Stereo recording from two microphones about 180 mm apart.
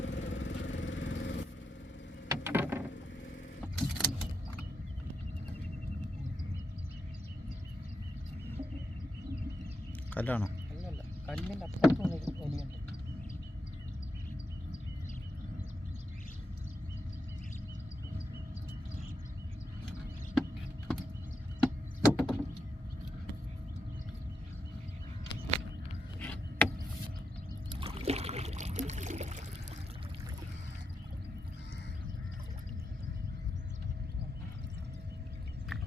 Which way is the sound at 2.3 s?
15° right (ahead or behind).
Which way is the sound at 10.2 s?
10° left (ahead or behind).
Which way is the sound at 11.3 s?
Centre (ahead or behind).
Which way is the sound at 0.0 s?
90° left.